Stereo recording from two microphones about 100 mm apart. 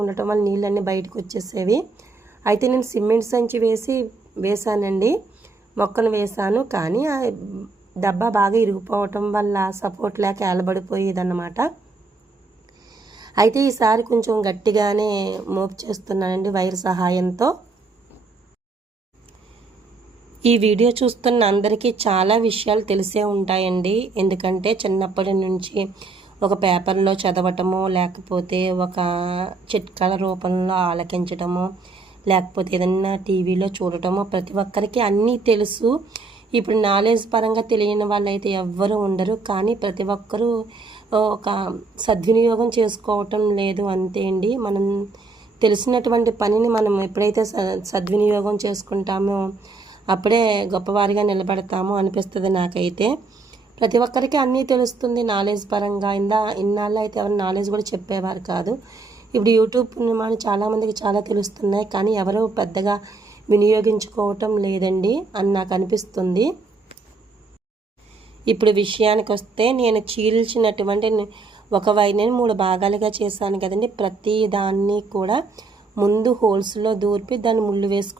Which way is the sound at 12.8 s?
45° right (ahead or behind).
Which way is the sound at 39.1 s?
55° right (ahead or behind).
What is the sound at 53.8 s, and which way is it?
A woman's voice, 45° right (ahead or behind).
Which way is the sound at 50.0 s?
45° right (ahead or behind).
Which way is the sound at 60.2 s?
45° right (ahead or behind).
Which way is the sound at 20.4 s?
90° right.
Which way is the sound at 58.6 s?
35° right (ahead or behind).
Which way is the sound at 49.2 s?
25° right (ahead or behind).